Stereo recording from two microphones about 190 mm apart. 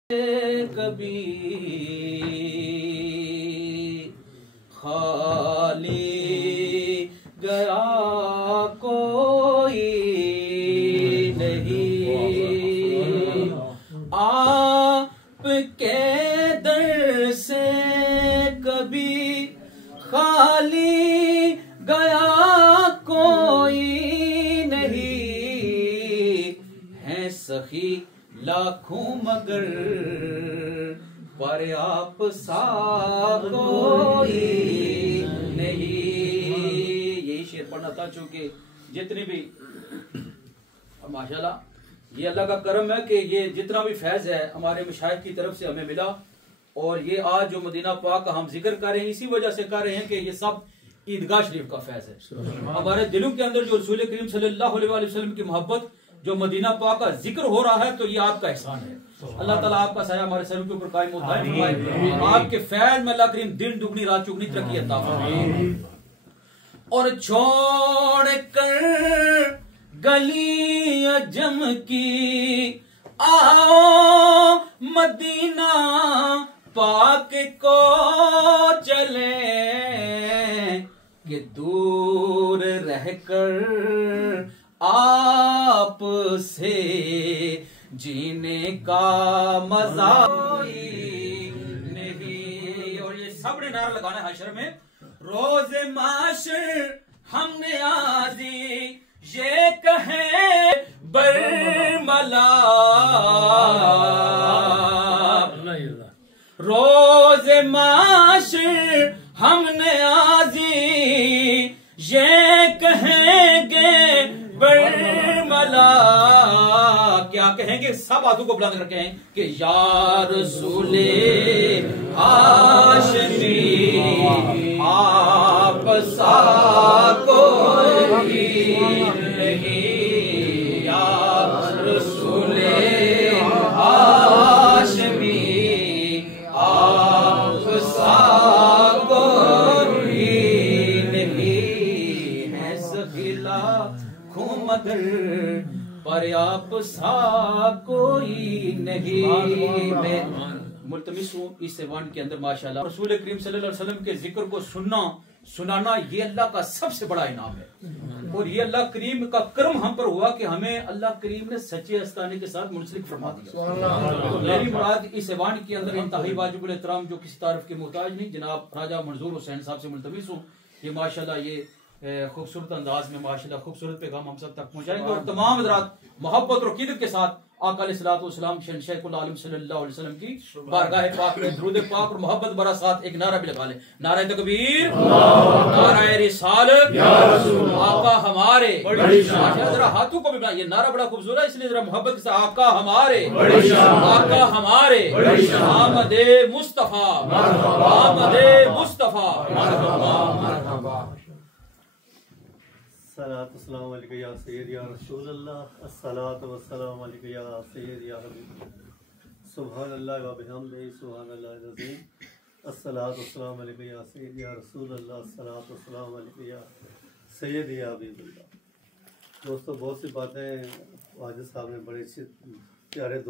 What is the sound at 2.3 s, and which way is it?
Music, 30° right (ahead or behind).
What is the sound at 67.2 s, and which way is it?
Singing, 30° right (ahead or behind).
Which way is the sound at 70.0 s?
25° right (ahead or behind).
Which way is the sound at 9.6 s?
30° right (ahead or behind).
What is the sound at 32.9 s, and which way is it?
Music, 50° right (ahead or behind).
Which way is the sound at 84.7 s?
25° right (ahead or behind).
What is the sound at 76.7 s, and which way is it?
Music, 25° right (ahead or behind).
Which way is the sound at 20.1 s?
20° right (ahead or behind).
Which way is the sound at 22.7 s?
20° right (ahead or behind).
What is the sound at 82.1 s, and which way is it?
Mantra, 25° right (ahead or behind).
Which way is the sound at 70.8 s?
25° right (ahead or behind).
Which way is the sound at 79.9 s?
30° right (ahead or behind).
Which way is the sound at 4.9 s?
25° right (ahead or behind).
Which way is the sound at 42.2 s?
45° right (ahead or behind).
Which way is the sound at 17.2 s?
25° right (ahead or behind).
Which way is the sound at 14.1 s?
30° right (ahead or behind).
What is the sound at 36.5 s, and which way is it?
Chant, 10° right (ahead or behind).